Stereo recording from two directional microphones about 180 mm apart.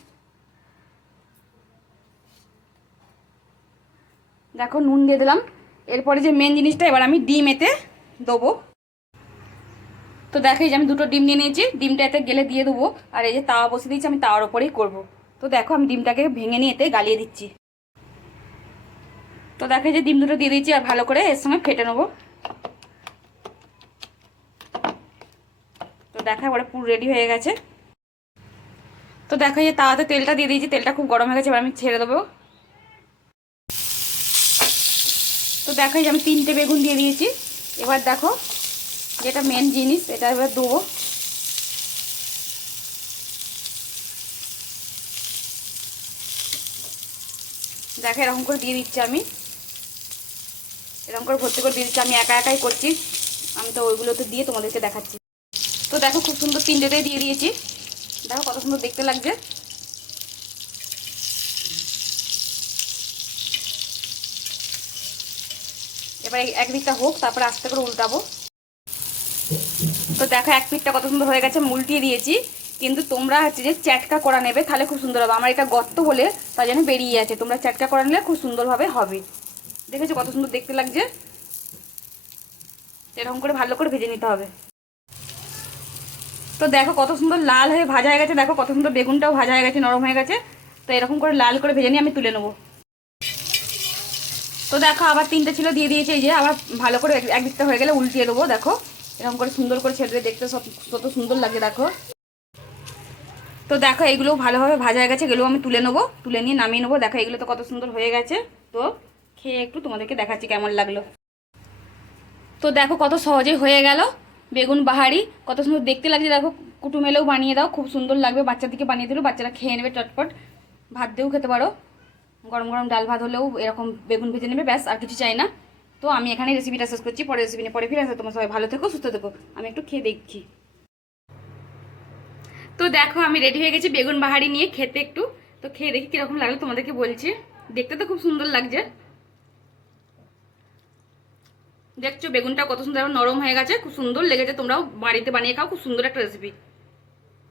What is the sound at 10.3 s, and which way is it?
A woman's voice, 5° right (ahead or behind).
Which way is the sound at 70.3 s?
Centre (ahead or behind).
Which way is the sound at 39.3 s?
10° left (ahead or behind).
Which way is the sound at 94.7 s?
5° left (ahead or behind).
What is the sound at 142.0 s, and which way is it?
A woman's voice, centre (ahead or behind).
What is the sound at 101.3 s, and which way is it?
A woman's voice, 15° left (ahead or behind).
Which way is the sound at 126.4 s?
5° left (ahead or behind).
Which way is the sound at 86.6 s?
5° left (ahead or behind).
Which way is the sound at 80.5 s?
Centre (ahead or behind).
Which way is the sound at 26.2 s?
Centre (ahead or behind).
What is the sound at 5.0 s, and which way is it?
A woman's voice, 15° right (ahead or behind).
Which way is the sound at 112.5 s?
Centre (ahead or behind).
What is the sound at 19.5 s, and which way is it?
A woman's voice, centre (ahead or behind).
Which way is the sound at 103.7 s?
5° left (ahead or behind).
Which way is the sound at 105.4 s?
5° left (ahead or behind).